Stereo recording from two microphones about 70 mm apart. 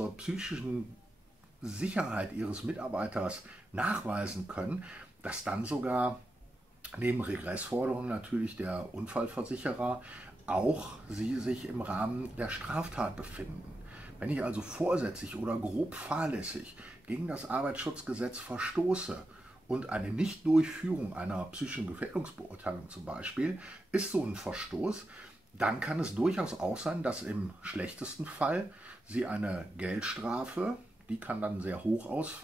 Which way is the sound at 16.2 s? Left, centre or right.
Centre.